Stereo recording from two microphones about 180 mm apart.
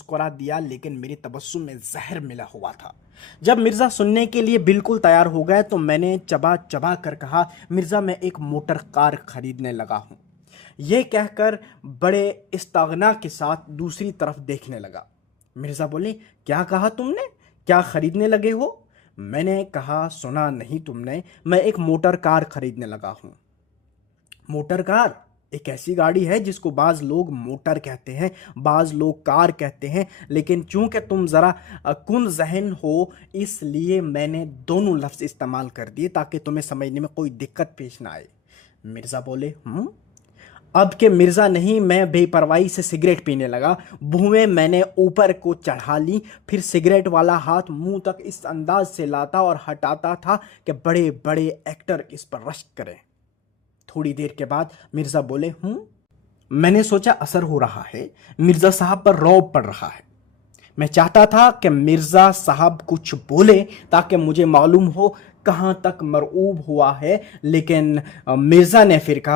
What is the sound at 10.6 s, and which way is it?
A man's voice, 30° left (ahead or behind).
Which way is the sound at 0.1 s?
40° left (ahead or behind).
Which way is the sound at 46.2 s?
40° left (ahead or behind).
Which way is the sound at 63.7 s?
35° left (ahead or behind).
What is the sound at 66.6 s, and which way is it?
Speech, 40° left (ahead or behind).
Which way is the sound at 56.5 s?
50° left (ahead or behind).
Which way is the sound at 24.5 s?
40° left (ahead or behind).